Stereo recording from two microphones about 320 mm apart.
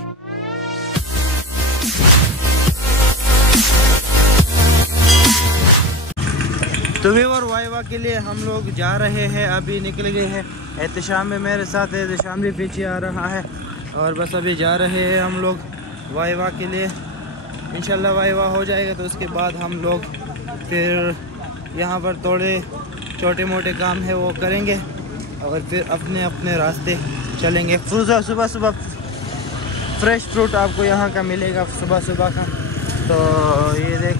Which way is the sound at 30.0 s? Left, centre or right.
Centre.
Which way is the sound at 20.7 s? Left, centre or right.
Centre.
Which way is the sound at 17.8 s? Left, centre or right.
Centre.